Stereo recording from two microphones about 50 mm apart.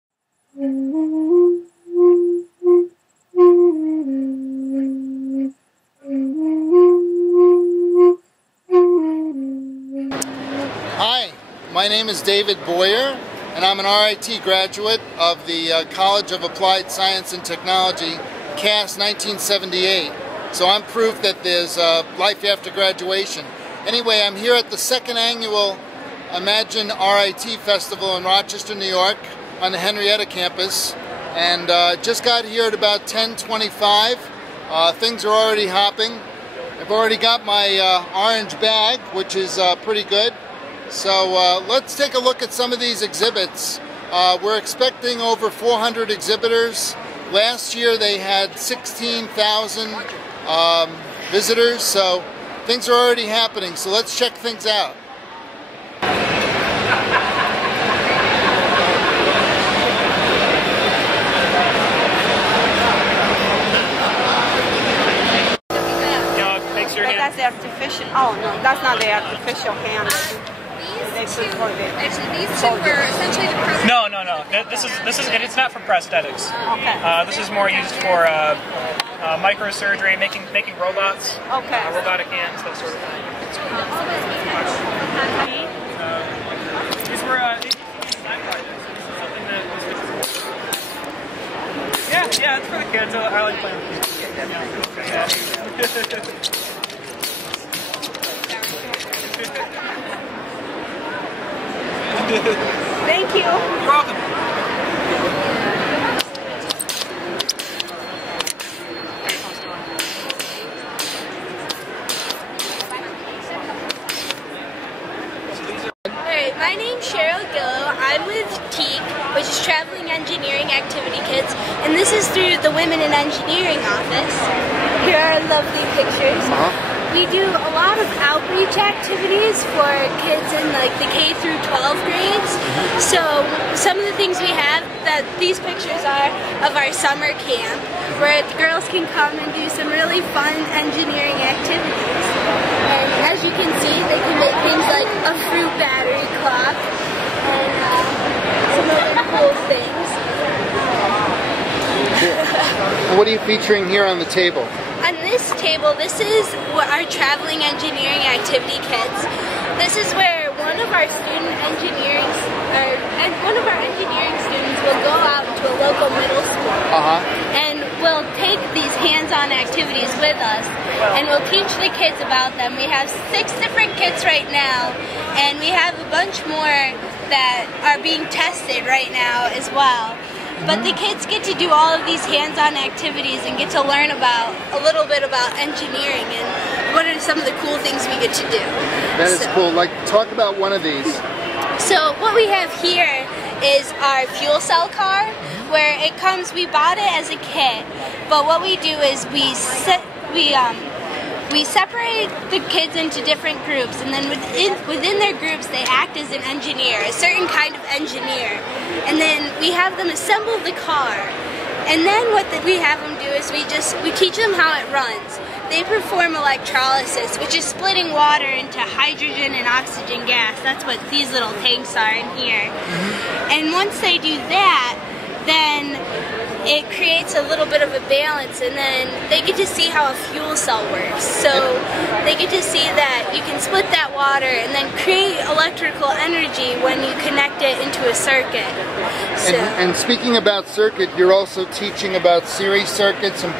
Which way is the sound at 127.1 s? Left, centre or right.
Right.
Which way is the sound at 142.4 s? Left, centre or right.
Centre.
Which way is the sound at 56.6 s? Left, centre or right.
Centre.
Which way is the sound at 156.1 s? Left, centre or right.
Centre.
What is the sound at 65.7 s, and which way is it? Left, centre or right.
Vehicle, left.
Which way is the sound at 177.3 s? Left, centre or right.
Centre.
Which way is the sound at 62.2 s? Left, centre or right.
Centre.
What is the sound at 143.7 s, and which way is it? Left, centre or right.
Speech, right.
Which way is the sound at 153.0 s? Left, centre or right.
Right.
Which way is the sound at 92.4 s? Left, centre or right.
Left.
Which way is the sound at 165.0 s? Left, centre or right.
Left.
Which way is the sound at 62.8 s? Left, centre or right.
Centre.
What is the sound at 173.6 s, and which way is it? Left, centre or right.
A woman's voice, centre.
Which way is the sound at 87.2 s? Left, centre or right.
Left.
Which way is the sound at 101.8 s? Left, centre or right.
Centre.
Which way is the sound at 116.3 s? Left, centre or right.
Centre.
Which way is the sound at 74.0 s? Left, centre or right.
Centre.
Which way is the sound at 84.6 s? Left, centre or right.
Centre.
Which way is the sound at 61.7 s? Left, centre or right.
Centre.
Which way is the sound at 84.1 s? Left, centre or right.
Centre.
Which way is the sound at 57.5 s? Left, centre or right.
Centre.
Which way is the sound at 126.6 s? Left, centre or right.
Right.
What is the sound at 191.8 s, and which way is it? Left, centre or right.
Speech, centre.